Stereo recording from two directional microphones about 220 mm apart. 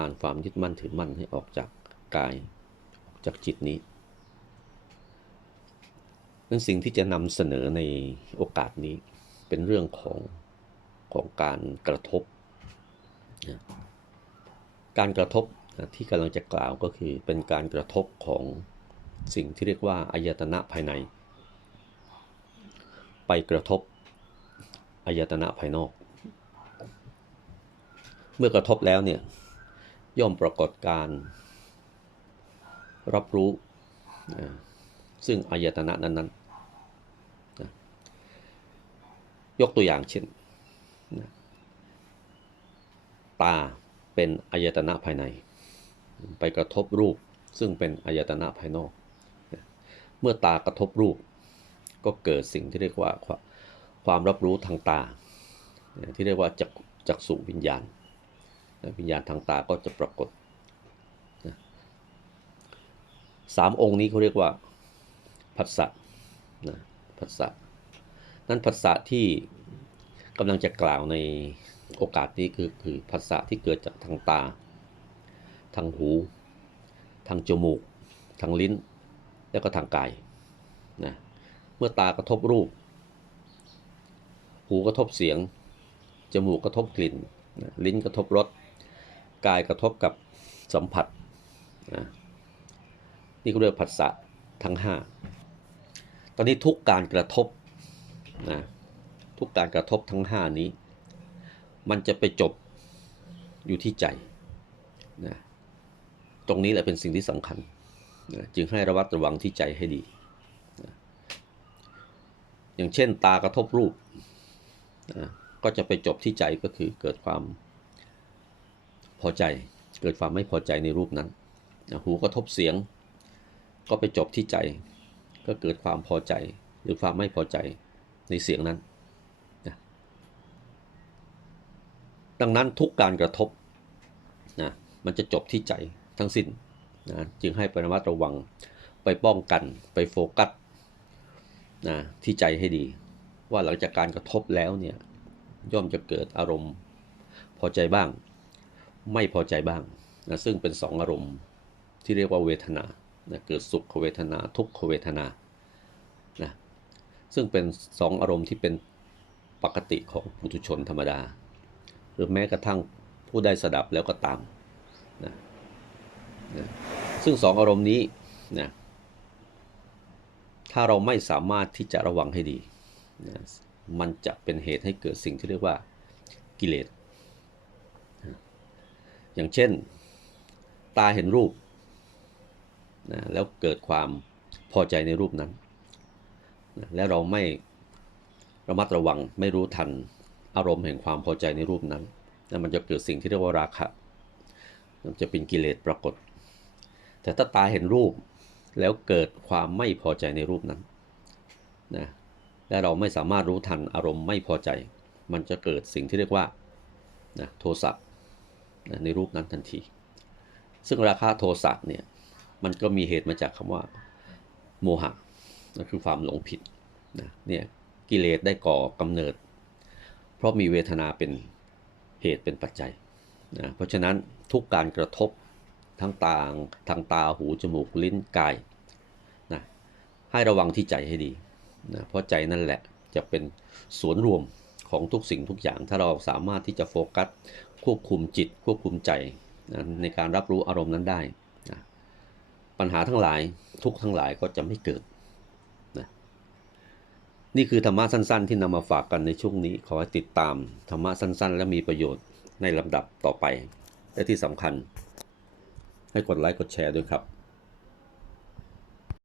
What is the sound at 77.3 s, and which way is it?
Speech, 20° right (ahead or behind).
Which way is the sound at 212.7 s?
25° right (ahead or behind).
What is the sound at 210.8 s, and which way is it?
Speech, 25° right (ahead or behind).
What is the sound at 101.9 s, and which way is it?
Speech, 25° right (ahead or behind).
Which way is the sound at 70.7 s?
25° right (ahead or behind).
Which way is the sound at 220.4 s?
25° right (ahead or behind).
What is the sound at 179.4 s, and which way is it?
Speech, 25° right (ahead or behind).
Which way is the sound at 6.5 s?
20° right (ahead or behind).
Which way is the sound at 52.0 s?
25° right (ahead or behind).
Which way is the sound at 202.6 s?
25° right (ahead or behind).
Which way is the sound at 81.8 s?
25° right (ahead or behind).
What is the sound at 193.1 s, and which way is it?
Speech, 20° right (ahead or behind).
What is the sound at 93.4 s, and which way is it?
Speech, 20° right (ahead or behind).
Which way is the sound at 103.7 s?
20° right (ahead or behind).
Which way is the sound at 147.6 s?
20° right (ahead or behind).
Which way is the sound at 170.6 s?
25° right (ahead or behind).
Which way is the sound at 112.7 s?
25° right (ahead or behind).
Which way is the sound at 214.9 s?
25° right (ahead or behind).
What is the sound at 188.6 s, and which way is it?
Speech, 25° right (ahead or behind).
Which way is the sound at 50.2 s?
25° right (ahead or behind).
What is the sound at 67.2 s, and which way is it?
Speech, 20° right (ahead or behind).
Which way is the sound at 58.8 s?
25° right (ahead or behind).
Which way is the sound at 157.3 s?
25° right (ahead or behind).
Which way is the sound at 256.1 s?
25° right (ahead or behind).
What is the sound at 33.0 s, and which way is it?
Speech, 35° right (ahead or behind).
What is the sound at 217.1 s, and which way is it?
Speech, 20° right (ahead or behind).